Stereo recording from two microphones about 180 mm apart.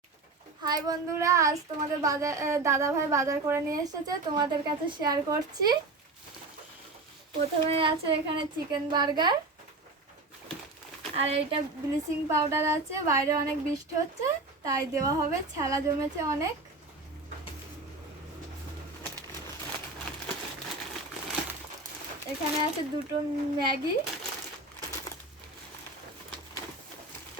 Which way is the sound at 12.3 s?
15° right (ahead or behind).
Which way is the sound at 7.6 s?
30° right (ahead or behind).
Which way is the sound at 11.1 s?
35° right (ahead or behind).